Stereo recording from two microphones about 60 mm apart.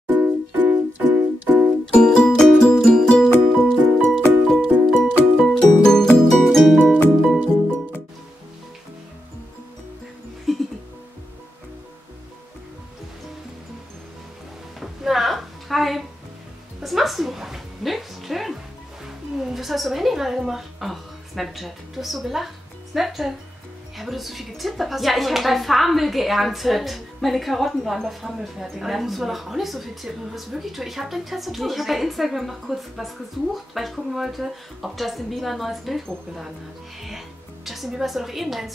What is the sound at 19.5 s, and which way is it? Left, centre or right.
A woman's voice, centre.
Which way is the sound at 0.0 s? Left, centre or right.
Right.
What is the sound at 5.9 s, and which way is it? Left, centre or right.
Music, centre.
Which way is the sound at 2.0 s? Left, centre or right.
Centre.